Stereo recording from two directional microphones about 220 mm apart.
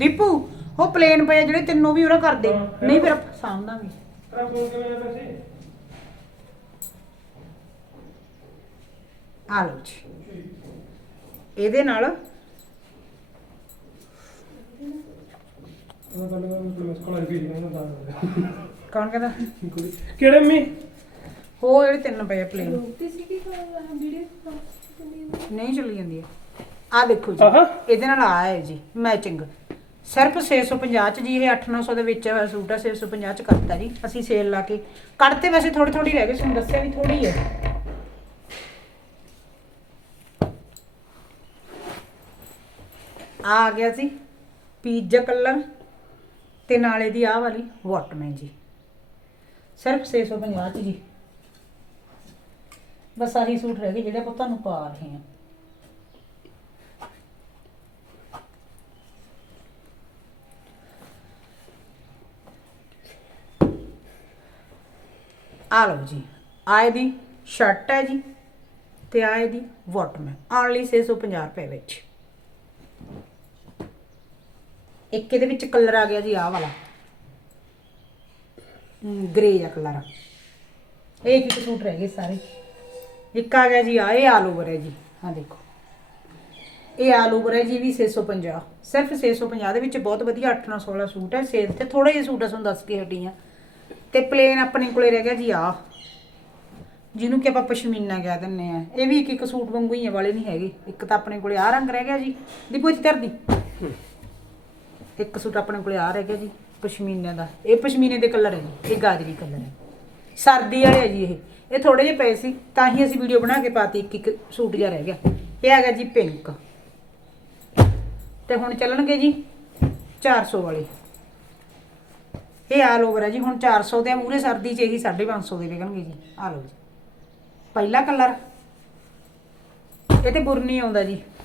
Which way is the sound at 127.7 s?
5° left (ahead or behind).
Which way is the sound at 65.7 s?
5° left (ahead or behind).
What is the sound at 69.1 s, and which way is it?
A woman's voice, 5° left (ahead or behind).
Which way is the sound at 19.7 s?
45° right (ahead or behind).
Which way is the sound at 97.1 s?
Centre (ahead or behind).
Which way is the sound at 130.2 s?
5° left (ahead or behind).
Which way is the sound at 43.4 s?
5° left (ahead or behind).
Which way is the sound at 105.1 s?
5° left (ahead or behind).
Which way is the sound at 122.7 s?
Centre (ahead or behind).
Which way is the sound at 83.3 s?
Centre (ahead or behind).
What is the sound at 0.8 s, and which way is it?
A man's voice, centre (ahead or behind).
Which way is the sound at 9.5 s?
Centre (ahead or behind).